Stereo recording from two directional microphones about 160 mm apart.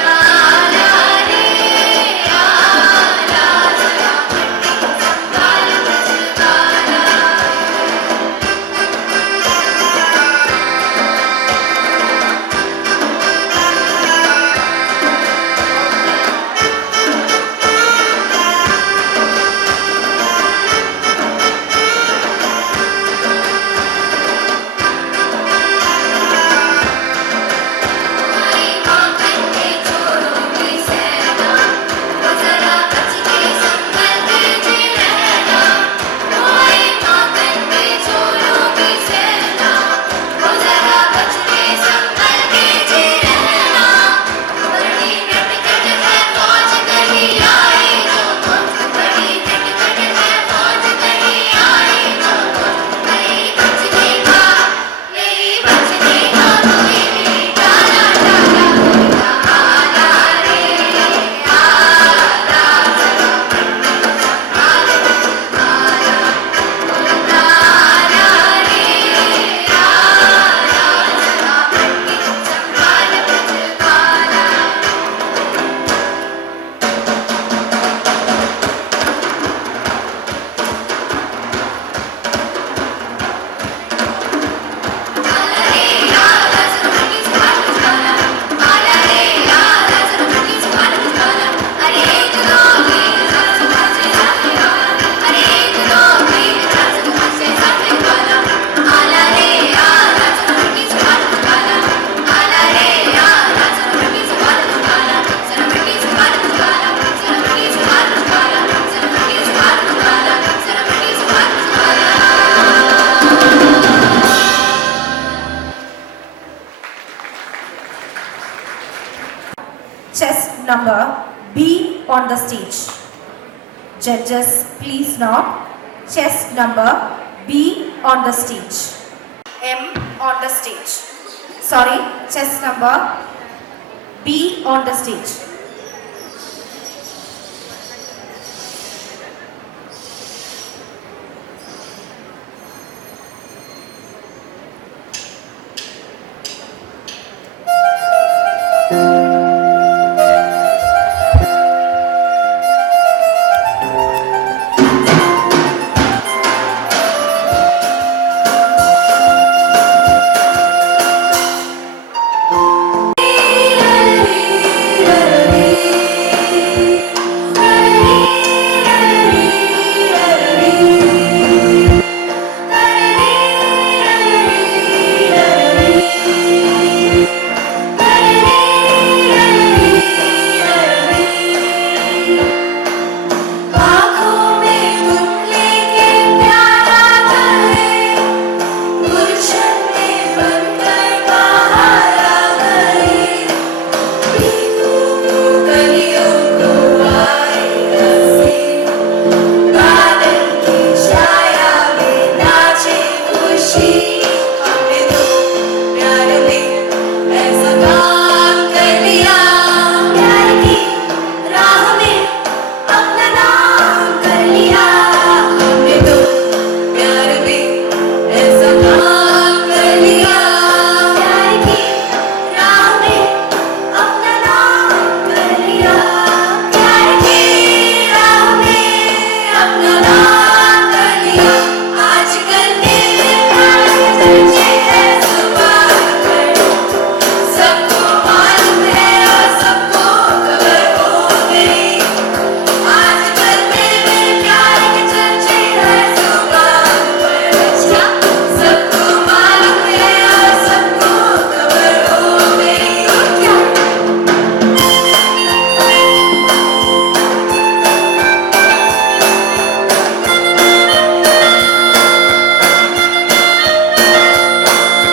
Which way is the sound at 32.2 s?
10° right (ahead or behind).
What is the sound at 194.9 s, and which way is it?
Music, 10° right (ahead or behind).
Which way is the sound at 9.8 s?
10° right (ahead or behind).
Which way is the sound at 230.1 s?
30° right (ahead or behind).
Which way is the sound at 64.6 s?
10° right (ahead or behind).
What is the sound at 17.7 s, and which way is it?
Music, 10° right (ahead or behind).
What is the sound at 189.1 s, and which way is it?
Music, 10° right (ahead or behind).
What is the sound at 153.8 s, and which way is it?
Music, 50° right (ahead or behind).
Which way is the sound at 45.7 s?
10° right (ahead or behind).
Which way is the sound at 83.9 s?
5° right (ahead or behind).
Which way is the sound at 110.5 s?
10° right (ahead or behind).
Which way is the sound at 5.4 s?
10° right (ahead or behind).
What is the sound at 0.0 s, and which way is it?
Music, 10° right (ahead or behind).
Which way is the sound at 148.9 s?
30° right (ahead or behind).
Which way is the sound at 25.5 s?
10° right (ahead or behind).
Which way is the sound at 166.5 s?
10° right (ahead or behind).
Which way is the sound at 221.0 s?
10° right (ahead or behind).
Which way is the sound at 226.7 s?
15° right (ahead or behind).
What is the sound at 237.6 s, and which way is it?
Music, 10° right (ahead or behind).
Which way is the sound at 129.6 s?
10° right (ahead or behind).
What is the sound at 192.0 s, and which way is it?
Choir, 10° right (ahead or behind).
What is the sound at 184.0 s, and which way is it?
Music, 10° right (ahead or behind).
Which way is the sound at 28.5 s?
10° right (ahead or behind).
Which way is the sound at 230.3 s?
10° right (ahead or behind).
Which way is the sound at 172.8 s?
10° right (ahead or behind).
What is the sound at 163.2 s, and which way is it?
Music, 10° right (ahead or behind).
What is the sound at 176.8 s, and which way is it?
Music, 10° right (ahead or behind).